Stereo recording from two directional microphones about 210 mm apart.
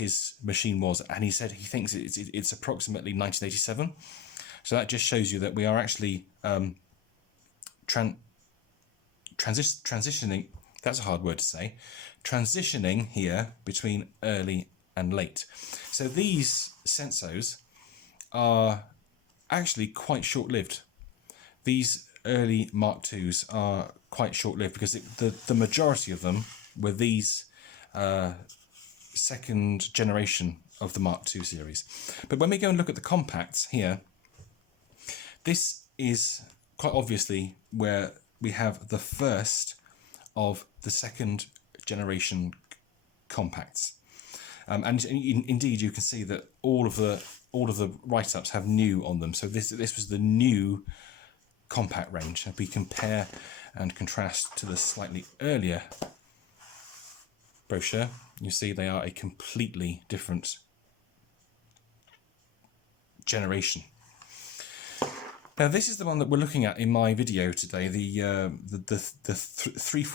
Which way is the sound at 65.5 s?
55° left (ahead or behind).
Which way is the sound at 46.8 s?
50° left (ahead or behind).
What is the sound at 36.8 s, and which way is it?
Speech, 50° left (ahead or behind).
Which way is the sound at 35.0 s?
50° left (ahead or behind).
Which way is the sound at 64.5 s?
50° left (ahead or behind).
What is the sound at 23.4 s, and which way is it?
Speech, 55° left (ahead or behind).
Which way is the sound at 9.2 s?
55° left (ahead or behind).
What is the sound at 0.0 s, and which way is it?
Speech, 55° left (ahead or behind).